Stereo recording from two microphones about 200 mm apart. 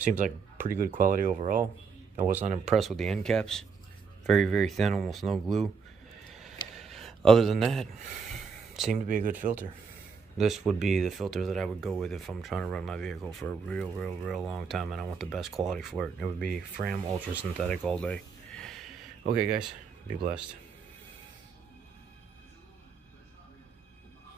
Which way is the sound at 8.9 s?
40° right (ahead or behind).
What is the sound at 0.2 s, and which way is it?
Speech, 45° right (ahead or behind).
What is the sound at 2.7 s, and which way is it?
Speech, centre (ahead or behind).